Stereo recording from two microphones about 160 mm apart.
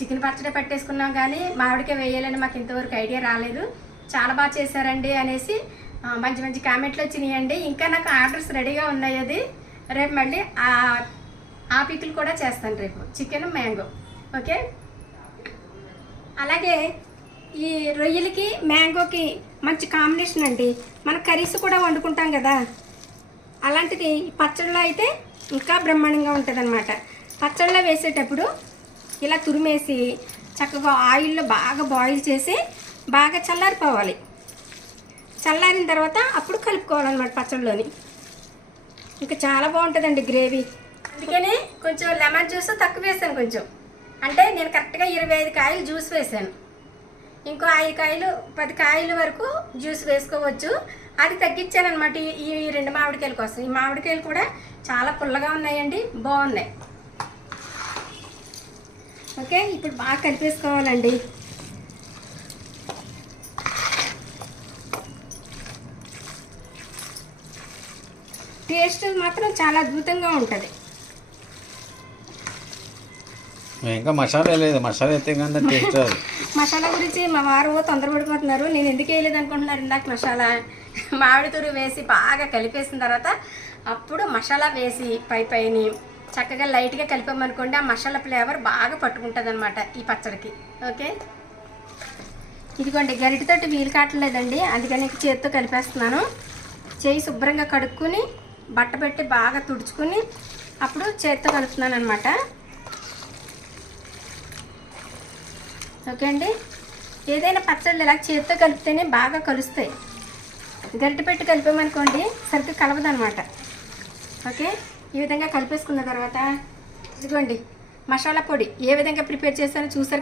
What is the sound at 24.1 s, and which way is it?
A woman's voice, 15° left (ahead or behind).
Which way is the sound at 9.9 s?
5° left (ahead or behind).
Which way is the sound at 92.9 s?
10° left (ahead or behind).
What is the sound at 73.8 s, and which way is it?
Speech, centre (ahead or behind).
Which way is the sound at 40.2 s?
15° left (ahead or behind).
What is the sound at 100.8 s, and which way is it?
A woman's voice, 10° left (ahead or behind).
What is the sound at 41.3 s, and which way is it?
A woman's voice, 5° left (ahead or behind).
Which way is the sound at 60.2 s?
15° left (ahead or behind).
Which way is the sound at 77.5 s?
20° left (ahead or behind).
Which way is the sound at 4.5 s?
15° left (ahead or behind).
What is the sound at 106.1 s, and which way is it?
A woman's voice, 15° left (ahead or behind).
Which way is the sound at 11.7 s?
Centre (ahead or behind).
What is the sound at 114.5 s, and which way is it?
A woman's voice, 15° left (ahead or behind).